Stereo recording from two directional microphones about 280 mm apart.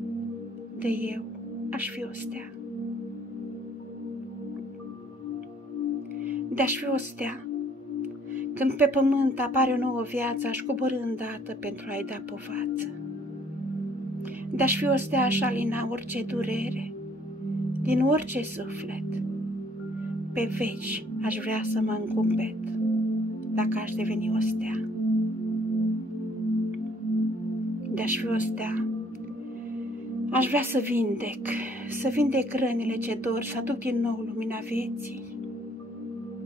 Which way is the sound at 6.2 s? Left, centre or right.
Centre.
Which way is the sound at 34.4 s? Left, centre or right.
Centre.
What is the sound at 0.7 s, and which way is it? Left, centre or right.
Music, centre.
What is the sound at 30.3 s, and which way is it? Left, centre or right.
A woman's voice, centre.